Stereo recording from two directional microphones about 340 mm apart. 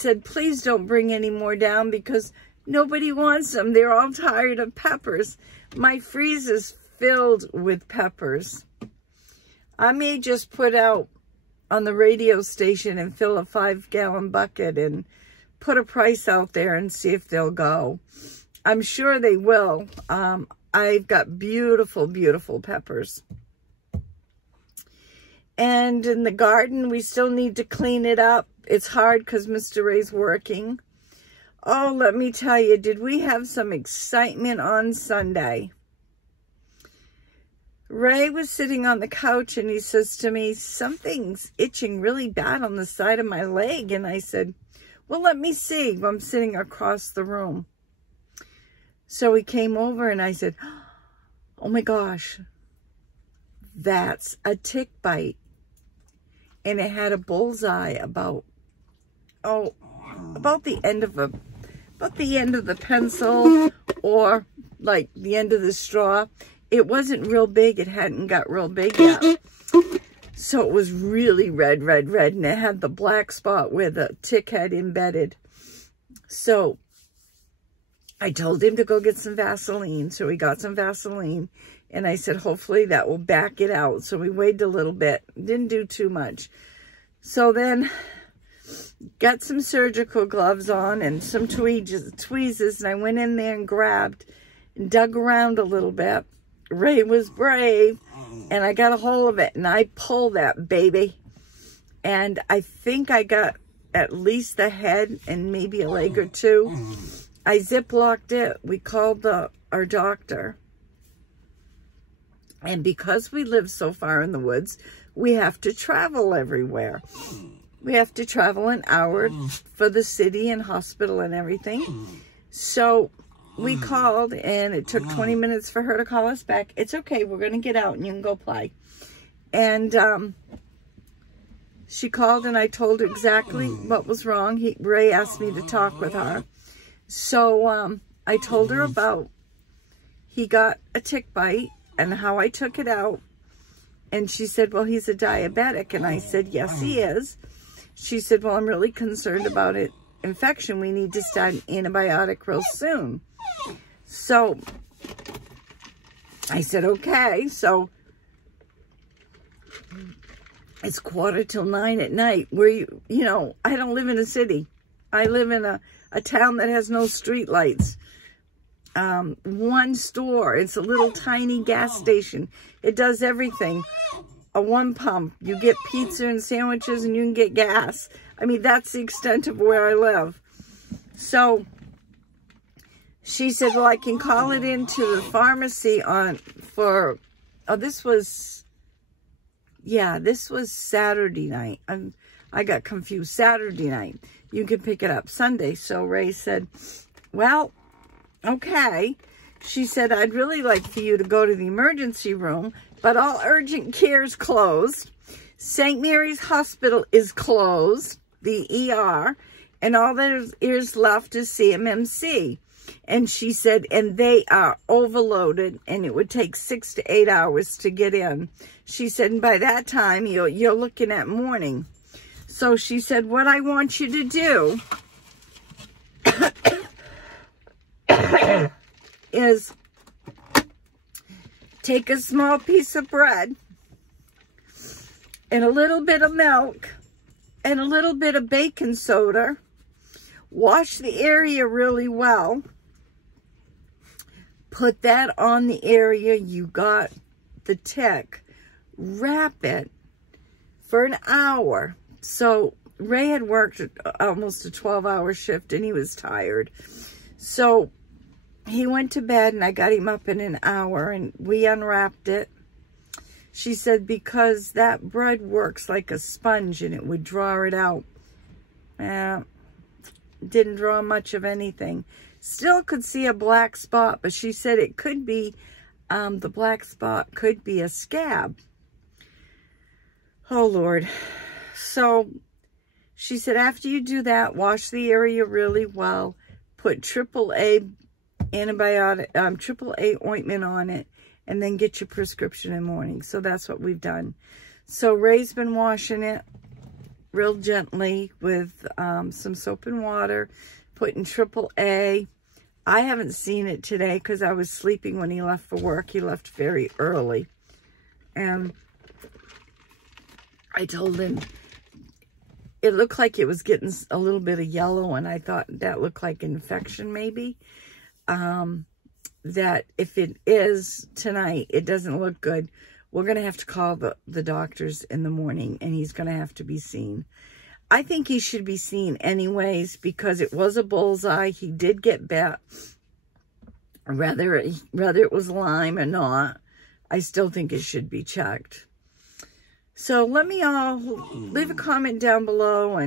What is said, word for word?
said, please don't bring any more down because nobody wants them. They're all tired of peppers. My freeze is filled with peppers. I may just put out on the radio station and fill a five gallon bucket and put a price out there and see if they'll go. I'm sure they will. Um, I've got beautiful, beautiful peppers. And in the garden, we still need to clean it up. It's hard because Mister Ray's working. Oh, let me tell you, did we have some excitement on Sunday? Ray was sitting on the couch and he says to me, something's itching really bad on the side of my leg. And I said, well, let me see. I'm sitting across the room. So he came over and I said, oh my gosh, that's a tick bite. And it had a bullseye about, oh, about the end of a, about the end of the pencil or like the end of the straw. It wasn't real big. It hadn't got real big yet. So it was really red, red, red. And it had the black spot where the tick had embedded. So I told him to go get some Vaseline. So he got some Vaseline. And I said, hopefully that will back it out. So we waited a little bit. Didn't do too much. So then got some surgical gloves on and some tweezers. tweezers and I went in there and grabbed and dug around a little bit. Ray was brave, and I got a hold of it, and I pulled that baby, and I think I got at least the head and maybe a leg or two. I ziplocked it. We called the our doctor, and because we live so far in the woods, we have to travel everywhere. We have to travel an hour for the city and hospital and everything. So we called, and it took twenty minutes for her to call us back. It's okay. We're going to get out, and you can go play. And um, she called, and I told her exactly what was wrong. He, Ray asked me to talk with her. So um, I told her about he got a tick bite and how I took it out. And she said, well, he's a diabetic. And I said, yes, he is. She said, well, I'm really concerned about it. Infection. We need to start an antibiotic real soon. So I said, okay. So it's quarter till nine at night where you, you know, I don't live in a city. I live in a, a town that has no street lights. Um, one store. It's a little tiny gas station. It does everything. A one pump. You get pizza and sandwiches and you can get gas. I mean, that's the extent of where I live. So she said, well, I can call it into the pharmacy on for, oh, this was Yeah, this was Saturday night. I'm, I got confused. Saturday night. You can pick it up Sunday. So Ray said, well, okay. She said, I'd really like for you to go to the emergency room, but all urgent care is closed. Saint Mary's Hospital is closed, the E R, and all there is left is C M M C. And she said, and they are overloaded, and it would take six to eight hours to get in. She said, and by that time, you're, you're looking at morning. So she said, what I want you to do is take a small piece of bread and a little bit of milk and a little bit of baking soda. Wash the area really well. Put that on the area you got the tick. Wrap it for an hour. So Ray had worked almost a twelve hour shift and he was tired. So he went to bed and I got him up in an hour and we unwrapped it. She said because that bread works like a sponge and it would draw it out. Eh, didn't draw much of anything. Still could see a black spot, but she said it could be, um, the black spot could be a scab. Oh, Lord. So she said after you do that, wash the area really well. Put triple A antibiotic, um, triple A ointment on it, and then get your prescription in the morning. So that's what we've done. So Ray's been washing it real gently with um, some soap and water, putting triple A. I haven't seen it today because I was sleeping when he left for work. He left very early. And I told him it looked like it was getting a little bit of yellow, and I thought that looked like infection maybe. Um, that if it is tonight, it doesn't look good. We're going to have to call the, the doctors in the morning, and he's going to have to be seen. I think he should be seen anyways because it was a bullseye. He did get bit. Whether, whether it was Lyme or not, I still think it should be checked. So let me all leave a comment down below and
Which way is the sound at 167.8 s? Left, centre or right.
Centre.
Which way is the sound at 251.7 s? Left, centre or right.
Centre.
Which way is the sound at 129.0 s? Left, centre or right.
Centre.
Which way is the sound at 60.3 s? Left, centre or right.
Centre.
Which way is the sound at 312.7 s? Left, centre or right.
Centre.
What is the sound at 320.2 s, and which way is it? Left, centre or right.
Speech, centre.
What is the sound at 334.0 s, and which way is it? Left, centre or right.
Speech, centre.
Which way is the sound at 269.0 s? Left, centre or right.
Centre.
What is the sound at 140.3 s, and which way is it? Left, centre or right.
Speech, centre.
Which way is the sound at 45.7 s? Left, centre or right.
Centre.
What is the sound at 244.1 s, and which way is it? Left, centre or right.
Speech, centre.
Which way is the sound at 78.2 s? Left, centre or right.
Centre.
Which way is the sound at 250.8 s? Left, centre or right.
Centre.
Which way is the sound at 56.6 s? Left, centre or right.
Centre.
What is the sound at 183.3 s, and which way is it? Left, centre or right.
Speech, centre.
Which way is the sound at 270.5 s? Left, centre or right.
Centre.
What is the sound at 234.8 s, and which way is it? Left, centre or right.
A woman's voice, centre.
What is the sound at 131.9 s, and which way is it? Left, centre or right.
Speech, centre.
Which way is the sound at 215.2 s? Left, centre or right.
Centre.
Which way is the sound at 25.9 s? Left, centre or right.
Centre.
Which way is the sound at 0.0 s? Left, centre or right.
Centre.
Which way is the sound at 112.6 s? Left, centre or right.
Centre.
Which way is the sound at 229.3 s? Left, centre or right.
Centre.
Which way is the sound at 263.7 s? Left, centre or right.
Centre.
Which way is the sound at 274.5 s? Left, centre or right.
Centre.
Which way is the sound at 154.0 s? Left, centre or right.
Centre.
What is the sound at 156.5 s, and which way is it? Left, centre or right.
Speech, centre.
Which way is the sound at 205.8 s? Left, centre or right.
Centre.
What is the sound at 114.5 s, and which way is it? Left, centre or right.
Speech, centre.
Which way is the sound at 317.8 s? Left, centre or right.
Centre.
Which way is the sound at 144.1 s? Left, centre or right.
Centre.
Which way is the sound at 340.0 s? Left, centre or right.
Centre.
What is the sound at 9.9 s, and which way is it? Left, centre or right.
Speech, centre.